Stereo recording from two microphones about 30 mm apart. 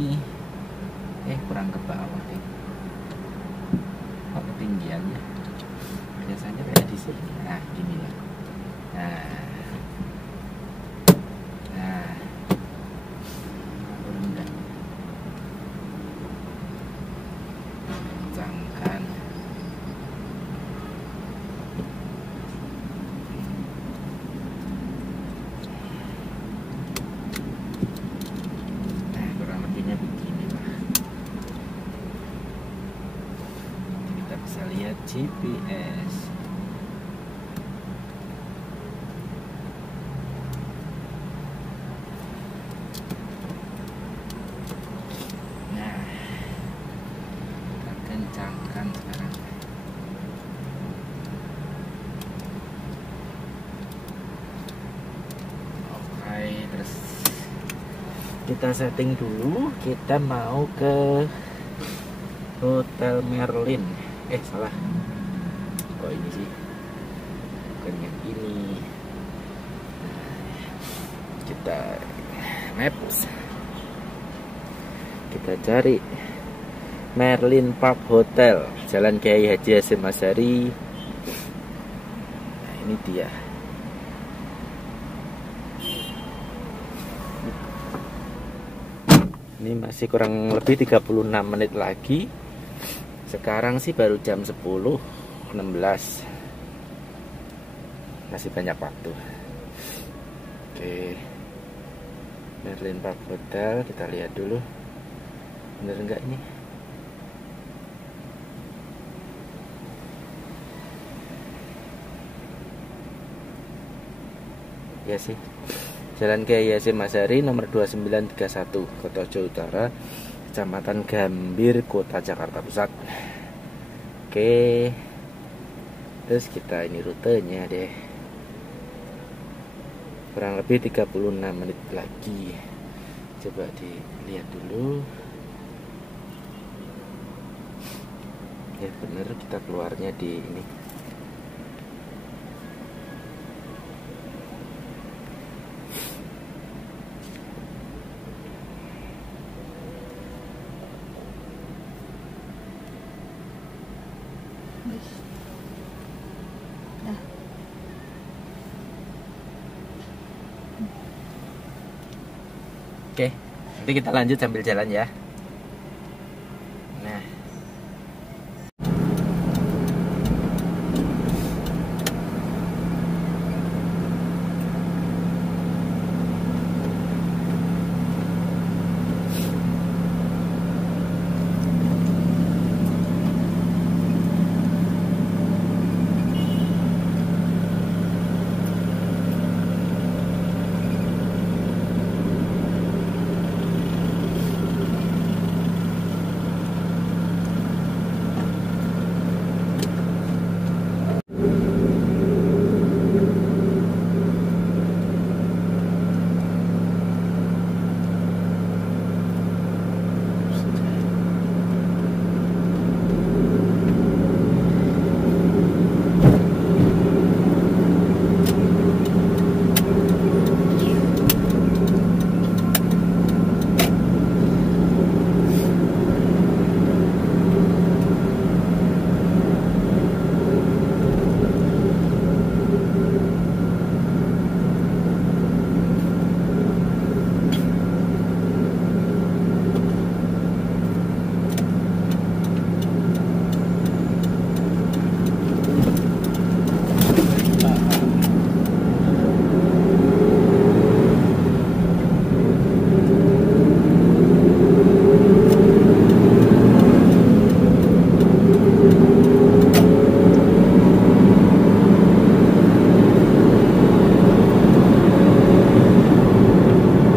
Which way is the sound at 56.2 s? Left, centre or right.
Centre.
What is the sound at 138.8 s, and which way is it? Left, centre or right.
Speech, centre.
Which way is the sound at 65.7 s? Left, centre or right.
Centre.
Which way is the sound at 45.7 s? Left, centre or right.
Centre.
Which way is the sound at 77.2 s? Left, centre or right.
Left.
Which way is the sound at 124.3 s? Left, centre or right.
Left.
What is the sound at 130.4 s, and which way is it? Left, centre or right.
Speech, left.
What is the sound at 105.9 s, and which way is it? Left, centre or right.
Speech, left.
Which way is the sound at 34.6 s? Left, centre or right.
Centre.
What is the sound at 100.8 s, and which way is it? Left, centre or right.
Speech, left.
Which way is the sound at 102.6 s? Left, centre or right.
Left.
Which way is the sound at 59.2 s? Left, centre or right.
Centre.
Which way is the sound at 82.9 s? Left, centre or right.
Left.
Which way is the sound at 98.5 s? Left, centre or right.
Left.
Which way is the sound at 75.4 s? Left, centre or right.
Left.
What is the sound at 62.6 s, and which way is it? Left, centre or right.
Speech, centre.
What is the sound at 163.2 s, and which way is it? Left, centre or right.
Speech, centre.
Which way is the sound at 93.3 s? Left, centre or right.
Left.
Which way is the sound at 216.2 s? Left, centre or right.
Centre.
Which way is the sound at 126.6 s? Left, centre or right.
Left.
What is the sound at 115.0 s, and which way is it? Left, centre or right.
Speech, left.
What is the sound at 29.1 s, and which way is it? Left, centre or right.
Vehicle, centre.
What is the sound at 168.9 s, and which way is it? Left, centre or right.
Vehicle, centre.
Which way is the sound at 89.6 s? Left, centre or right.
Left.